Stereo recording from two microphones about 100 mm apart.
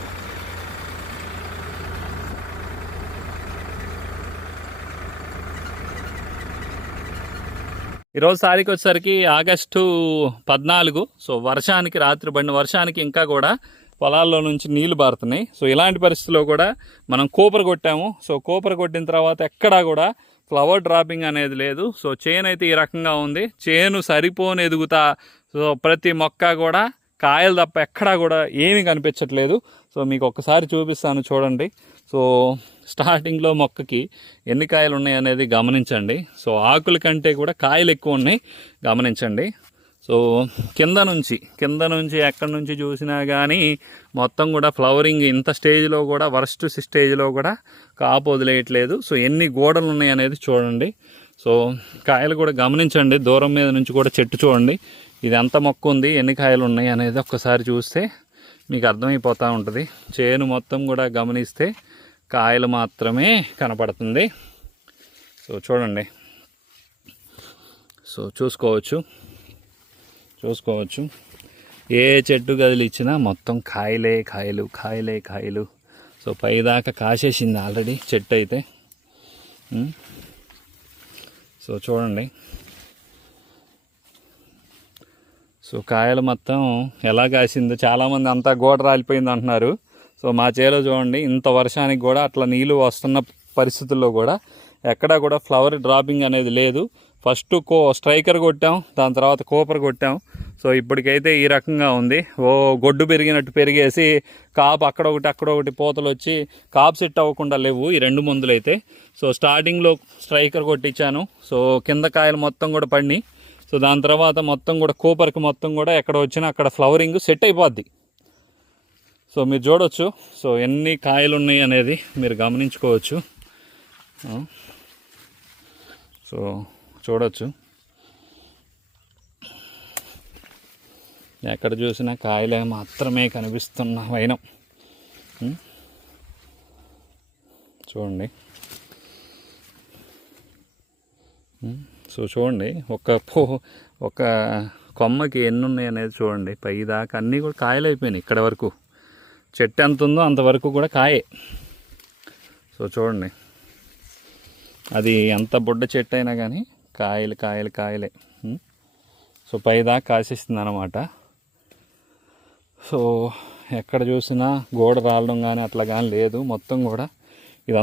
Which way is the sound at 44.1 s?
40° right (ahead or behind).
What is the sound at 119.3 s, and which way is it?
Speech, 65° right (ahead or behind).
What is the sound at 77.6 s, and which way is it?
Speech, 80° right.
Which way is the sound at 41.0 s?
35° right (ahead or behind).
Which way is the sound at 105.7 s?
55° right (ahead or behind).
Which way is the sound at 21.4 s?
15° left (ahead or behind).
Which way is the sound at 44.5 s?
55° right (ahead or behind).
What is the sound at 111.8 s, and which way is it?
Speech, 45° right (ahead or behind).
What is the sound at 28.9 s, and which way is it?
Speech, 50° right (ahead or behind).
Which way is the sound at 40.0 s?
90° right.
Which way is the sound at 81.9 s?
90° right.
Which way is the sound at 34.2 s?
40° right (ahead or behind).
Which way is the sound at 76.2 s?
80° right.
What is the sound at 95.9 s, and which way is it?
A man's voice, 65° right (ahead or behind).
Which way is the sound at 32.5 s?
55° right (ahead or behind).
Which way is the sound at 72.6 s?
90° right.